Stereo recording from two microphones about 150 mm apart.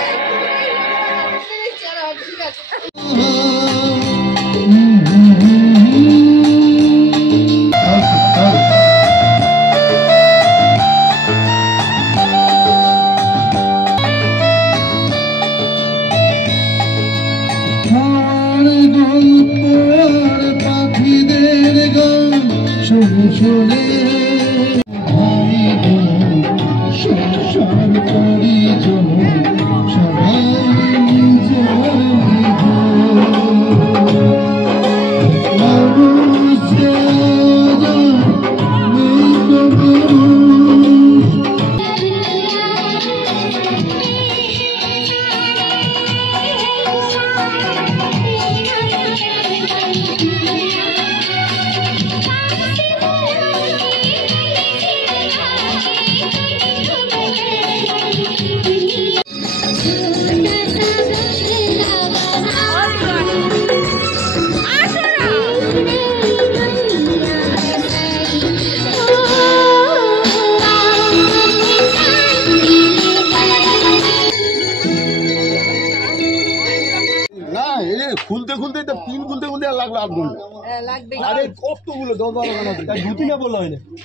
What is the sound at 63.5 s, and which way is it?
Music, 10° left (ahead or behind).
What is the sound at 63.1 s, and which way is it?
Music, 10° right (ahead or behind).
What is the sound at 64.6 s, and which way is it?
Music, 10° right (ahead or behind).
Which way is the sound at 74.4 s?
90° left.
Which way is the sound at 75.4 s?
75° left (ahead or behind).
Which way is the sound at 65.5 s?
10° left (ahead or behind).